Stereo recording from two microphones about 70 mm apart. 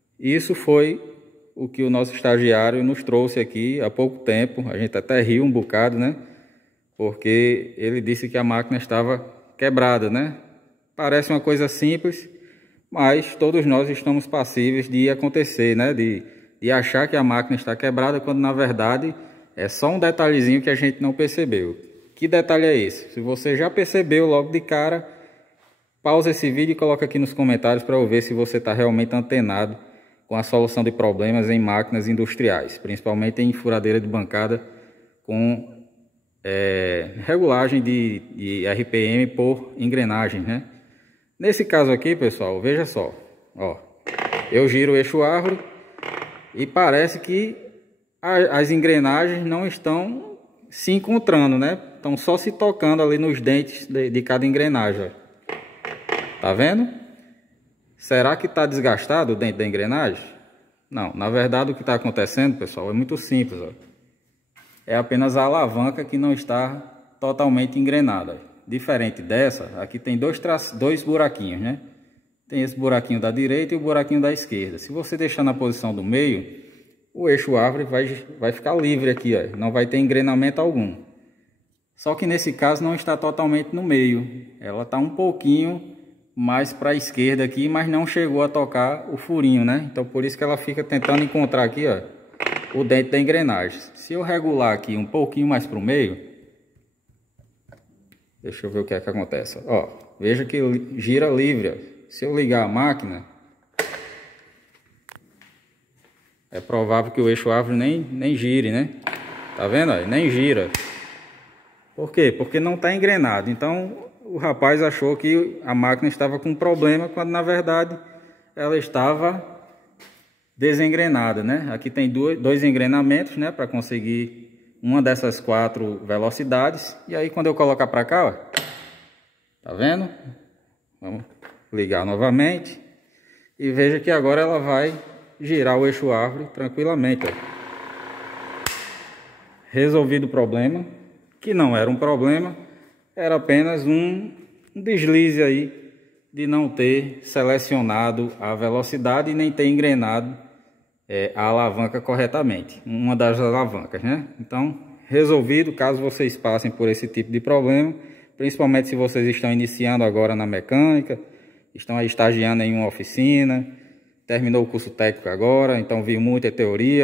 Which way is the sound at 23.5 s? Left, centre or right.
Left.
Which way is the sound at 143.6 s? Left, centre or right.
Centre.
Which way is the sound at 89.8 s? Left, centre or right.
Left.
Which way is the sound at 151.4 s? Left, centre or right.
Left.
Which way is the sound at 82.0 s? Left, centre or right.
Left.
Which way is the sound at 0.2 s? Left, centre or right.
Left.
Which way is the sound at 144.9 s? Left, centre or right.
Left.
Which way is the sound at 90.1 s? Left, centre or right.
Left.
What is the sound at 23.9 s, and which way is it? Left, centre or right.
Speech, left.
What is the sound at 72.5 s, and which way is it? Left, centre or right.
A man's voice, left.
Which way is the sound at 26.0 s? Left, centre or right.
Left.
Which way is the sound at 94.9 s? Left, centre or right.
Left.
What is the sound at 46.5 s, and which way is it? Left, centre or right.
Speech, left.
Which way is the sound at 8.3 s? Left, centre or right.
Left.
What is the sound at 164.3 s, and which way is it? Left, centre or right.
A man's voice, left.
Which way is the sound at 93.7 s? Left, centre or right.
Left.